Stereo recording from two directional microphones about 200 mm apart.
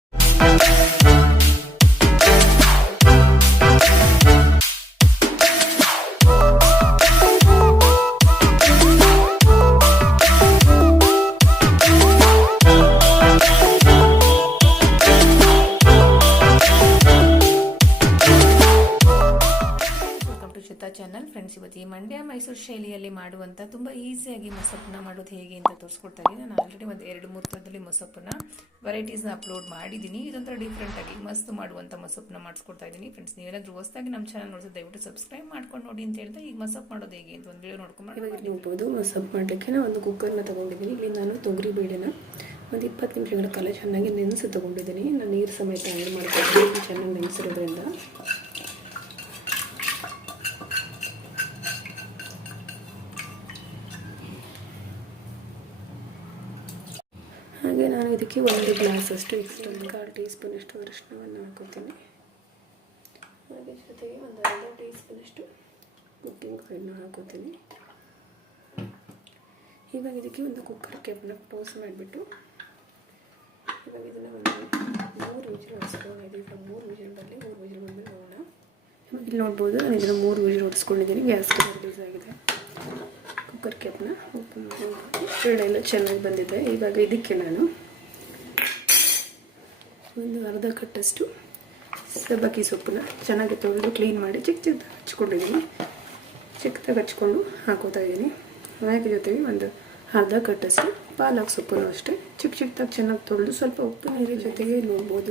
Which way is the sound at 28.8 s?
Centre (ahead or behind).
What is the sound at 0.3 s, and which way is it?
Music, centre (ahead or behind).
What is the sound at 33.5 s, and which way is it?
A woman's voice, centre (ahead or behind).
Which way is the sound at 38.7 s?
55° right (ahead or behind).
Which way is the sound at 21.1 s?
Centre (ahead or behind).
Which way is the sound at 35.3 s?
Centre (ahead or behind).